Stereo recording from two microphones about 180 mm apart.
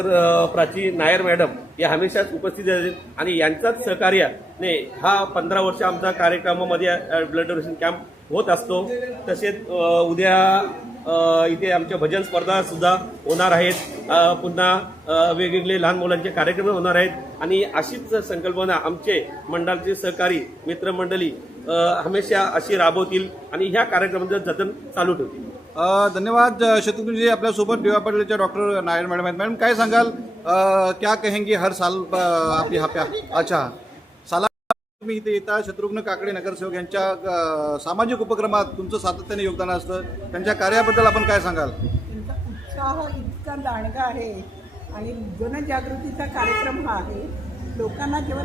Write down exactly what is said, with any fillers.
Prachi Nair madam या हमेशाच उपस्थित आहेत आणि यांच्याच सहकार्याने हा पंधरा वर्ष आमचा कार्यक्रमामध्ये ब्लड डोनेशन कॅम्प होत असतो। तसेच उद्या इथे आमच्या भजन स्पर्धा सुद्धा होणार आहेत, पुन्हा वेगवेगळे लहान मुलांचे कार्यक्रम होणार आहेत आणि अशीच संकल्पना आमचे मंडळाचे सहकारी मित्रमंडळी हमेशा अशी राबवतील आणि ह्या कार्यक्रमाचं जतन चालू ठेवतील। धन्यवाद शत्रुघ्नजी। आपल्यासोबत D Y पाटीलच्या doctor Nair madam आहेत। मॅडम काय सांगाल, क्या कहेंगे हर साल आप यहाँ पे अच्छा साला तुम्ही इथे येता, शत्रुघ्न काकडे नगरसेवक यांच्या सामाजिक उपक्रमात तुमचं सातत्याने योगदान असतं, त्यांच्या कार्याबद्दल आपण काय सांगाल? त्यांचा उत्साह इतका दांडगा आहे आणि जनजागृतीचा कार्यक्रम हा आहे। लोकांना जेव्हा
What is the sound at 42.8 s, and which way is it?
A woman's voice, 25° right (ahead or behind).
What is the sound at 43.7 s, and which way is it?
A man's voice, 15° right (ahead or behind).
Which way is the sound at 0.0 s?
10° left (ahead or behind).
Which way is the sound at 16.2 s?
5° left (ahead or behind).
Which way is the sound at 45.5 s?
10° right (ahead or behind).